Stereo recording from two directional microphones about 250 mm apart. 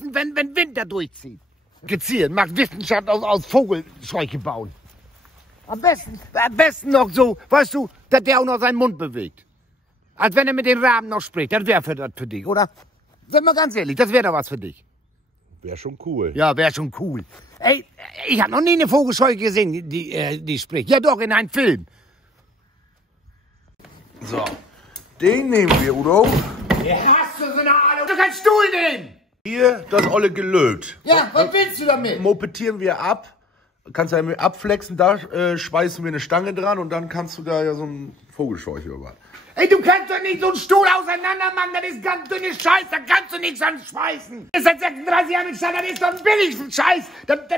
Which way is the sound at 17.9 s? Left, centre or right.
Centre.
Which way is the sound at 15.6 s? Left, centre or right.
Right.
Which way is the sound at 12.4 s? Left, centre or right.
Centre.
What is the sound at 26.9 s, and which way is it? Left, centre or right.
Music, left.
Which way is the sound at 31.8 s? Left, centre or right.
Centre.